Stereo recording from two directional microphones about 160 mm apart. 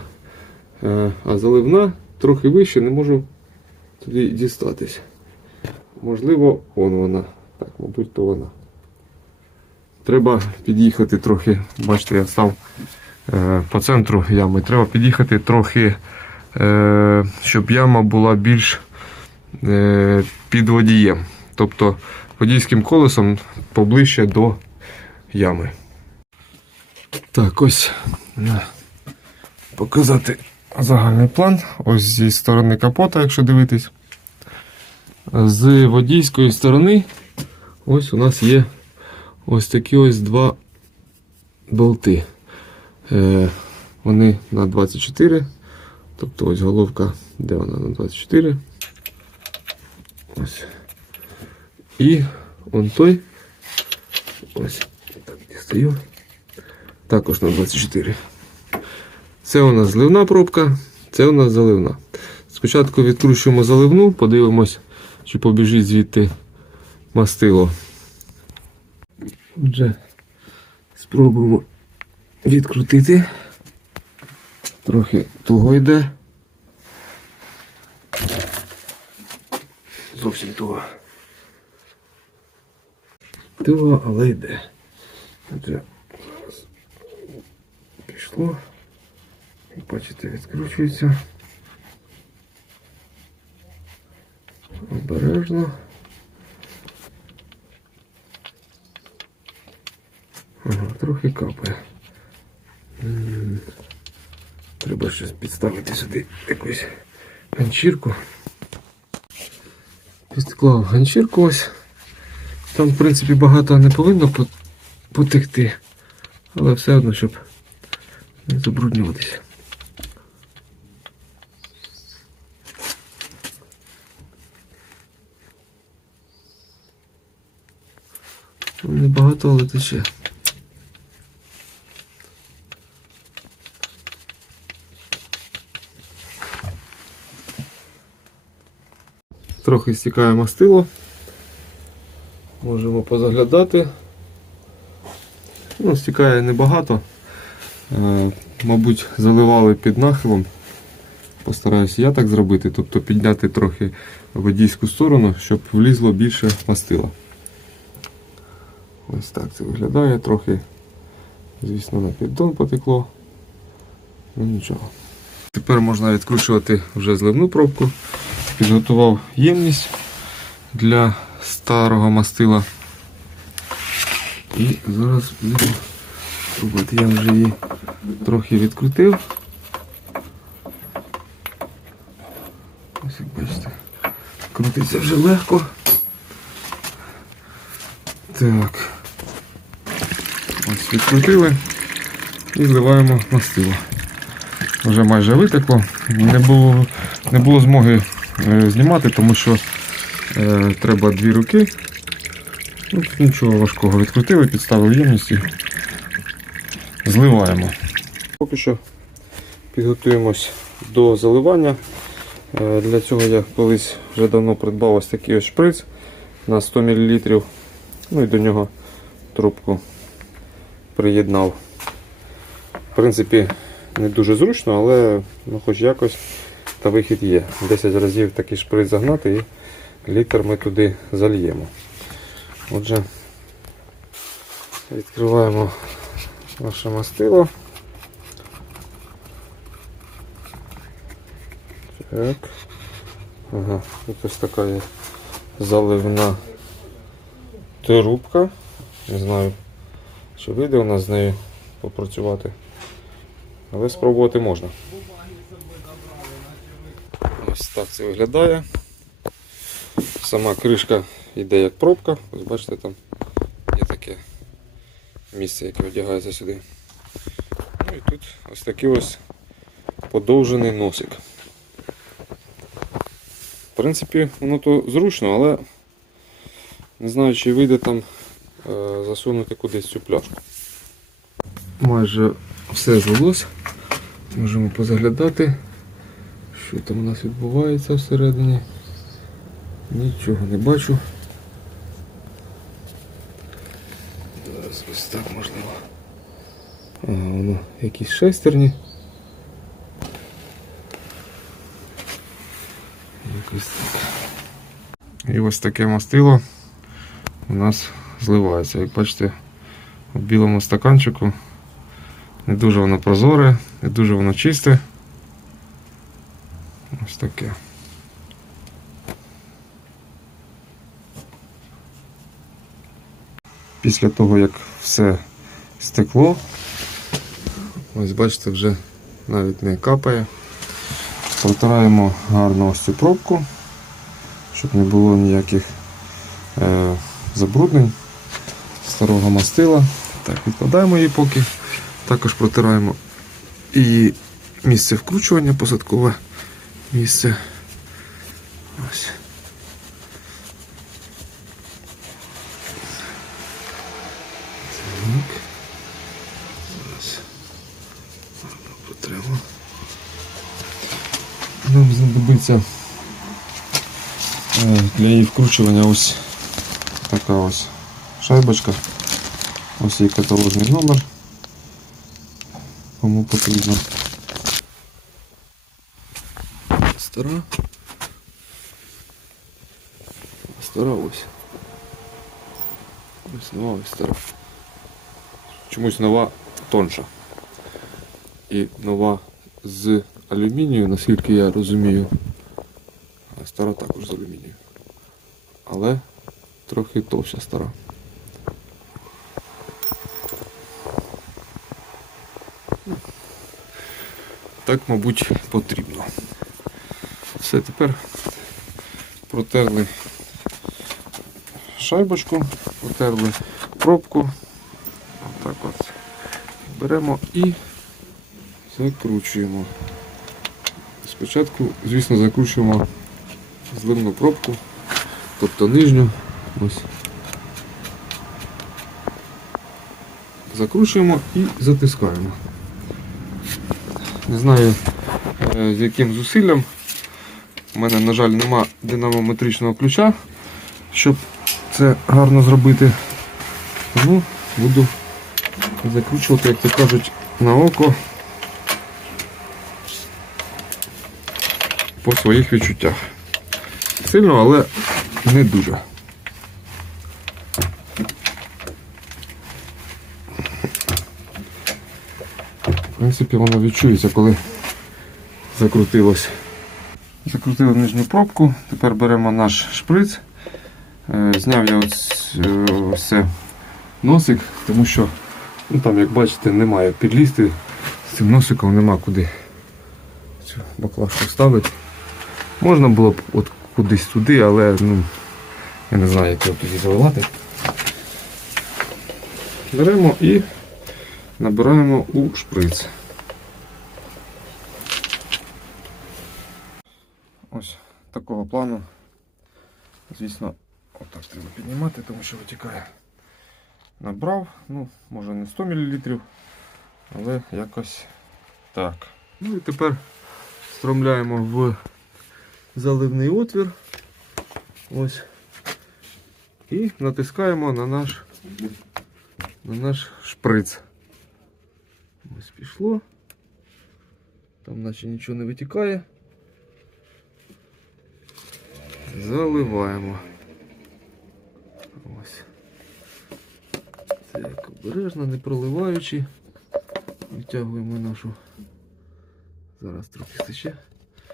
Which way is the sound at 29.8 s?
15° right (ahead or behind).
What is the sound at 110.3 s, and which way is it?
Speech, 25° right (ahead or behind).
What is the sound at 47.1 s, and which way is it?
Speech, 30° right (ahead or behind).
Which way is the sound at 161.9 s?
40° left (ahead or behind).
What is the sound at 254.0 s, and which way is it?
Speech, 35° left (ahead or behind).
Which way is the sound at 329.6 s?
20° right (ahead or behind).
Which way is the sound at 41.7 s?
35° right (ahead or behind).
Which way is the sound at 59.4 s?
20° right (ahead or behind).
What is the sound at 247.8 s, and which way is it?
Speech, 40° left (ahead or behind).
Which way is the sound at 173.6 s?
10° right (ahead or behind).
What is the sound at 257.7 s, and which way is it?
Speech, 55° right (ahead or behind).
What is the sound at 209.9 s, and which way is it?
Speech, 20° right (ahead or behind).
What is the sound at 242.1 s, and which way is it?
Speech, 10° left (ahead or behind).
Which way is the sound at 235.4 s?
15° left (ahead or behind).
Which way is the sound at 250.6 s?
35° left (ahead or behind).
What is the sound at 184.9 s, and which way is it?
Speech, 15° left (ahead or behind).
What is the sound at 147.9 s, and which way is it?
Speech, 85° left.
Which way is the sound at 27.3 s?
45° right (ahead or behind).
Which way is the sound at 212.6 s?
20° right (ahead or behind).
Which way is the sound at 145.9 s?
50° left (ahead or behind).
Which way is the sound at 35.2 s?
30° right (ahead or behind).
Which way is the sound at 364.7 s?
50° right (ahead or behind).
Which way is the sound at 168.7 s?
5° right (ahead or behind).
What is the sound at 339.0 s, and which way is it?
Speech, 30° right (ahead or behind).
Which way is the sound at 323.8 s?
15° right (ahead or behind).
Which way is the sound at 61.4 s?
40° right (ahead or behind).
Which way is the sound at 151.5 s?
40° left (ahead or behind).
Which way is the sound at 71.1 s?
30° right (ahead or behind).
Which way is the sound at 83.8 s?
35° right (ahead or behind).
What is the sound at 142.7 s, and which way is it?
Speech, 40° left (ahead or behind).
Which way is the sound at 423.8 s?
40° right (ahead or behind).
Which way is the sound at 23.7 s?
10° left (ahead or behind).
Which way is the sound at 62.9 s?
20° right (ahead or behind).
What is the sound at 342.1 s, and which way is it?
Speech, 25° right (ahead or behind).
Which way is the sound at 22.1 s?
10° left (ahead or behind).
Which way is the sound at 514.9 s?
20° right (ahead or behind).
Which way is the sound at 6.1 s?
45° right (ahead or behind).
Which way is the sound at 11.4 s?
10° right (ahead or behind).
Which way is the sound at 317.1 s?
5° right (ahead or behind).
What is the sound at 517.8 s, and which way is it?
Speech, 5° left (ahead or behind).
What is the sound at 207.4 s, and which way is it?
Drip, 10° right (ahead or behind).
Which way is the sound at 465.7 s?
15° right (ahead or behind).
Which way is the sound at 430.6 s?
45° right (ahead or behind).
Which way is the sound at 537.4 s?
5° left (ahead or behind).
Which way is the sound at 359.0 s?
25° right (ahead or behind).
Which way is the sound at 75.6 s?
10° right (ahead or behind).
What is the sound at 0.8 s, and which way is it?
Speech, 50° right (ahead or behind).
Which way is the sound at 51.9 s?
15° right (ahead or behind).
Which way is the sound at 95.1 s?
20° right (ahead or behind).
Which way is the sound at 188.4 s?
15° right (ahead or behind).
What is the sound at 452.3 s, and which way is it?
Speech, centre (ahead or behind).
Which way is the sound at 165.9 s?
20° right (ahead or behind).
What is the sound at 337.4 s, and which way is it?
Speech, 20° right (ahead or behind).